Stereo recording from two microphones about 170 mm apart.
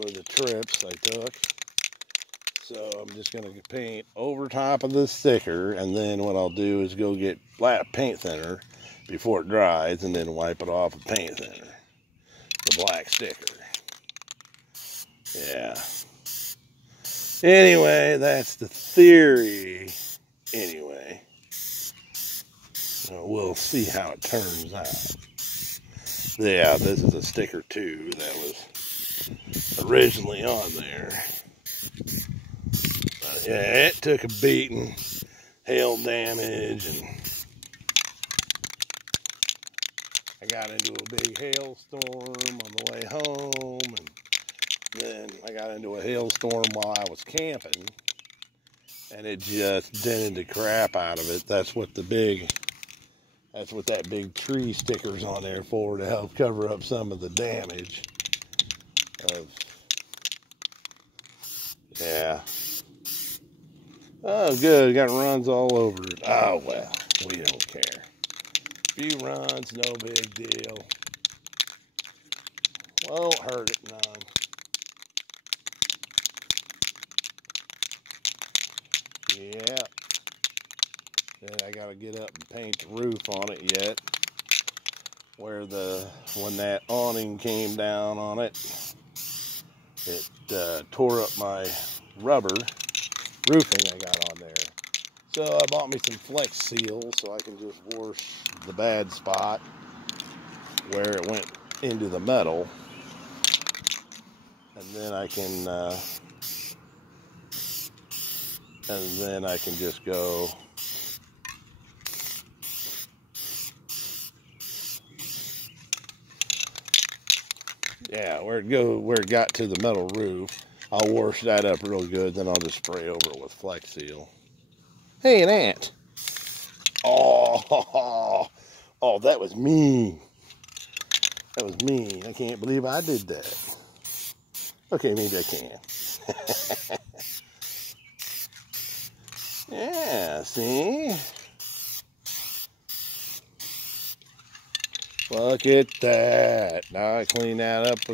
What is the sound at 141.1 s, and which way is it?
Spray, 15° left (ahead or behind).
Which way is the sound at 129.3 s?
25° right (ahead or behind).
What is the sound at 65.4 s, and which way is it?
Speech, 25° right (ahead or behind).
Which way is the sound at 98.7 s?
25° right (ahead or behind).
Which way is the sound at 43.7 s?
40° left (ahead or behind).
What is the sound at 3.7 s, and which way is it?
Speech, 35° right (ahead or behind).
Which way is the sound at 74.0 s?
35° left (ahead or behind).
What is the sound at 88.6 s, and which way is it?
Spray, centre (ahead or behind).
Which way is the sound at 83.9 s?
25° left (ahead or behind).